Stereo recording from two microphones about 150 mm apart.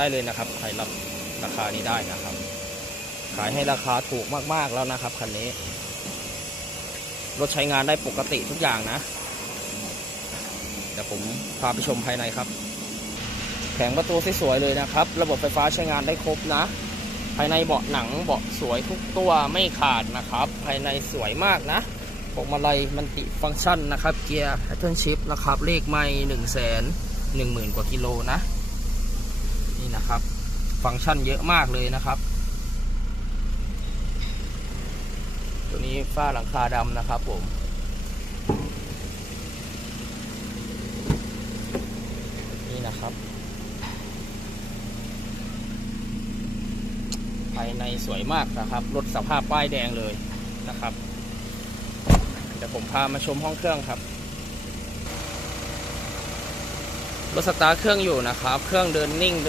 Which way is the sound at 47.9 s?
Centre (ahead or behind).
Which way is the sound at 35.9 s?
Centre (ahead or behind).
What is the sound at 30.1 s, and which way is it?
Speech, 15° right (ahead or behind).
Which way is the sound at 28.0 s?
5° right (ahead or behind).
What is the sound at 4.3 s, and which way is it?
Speech, centre (ahead or behind).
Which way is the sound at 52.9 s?
10° right (ahead or behind).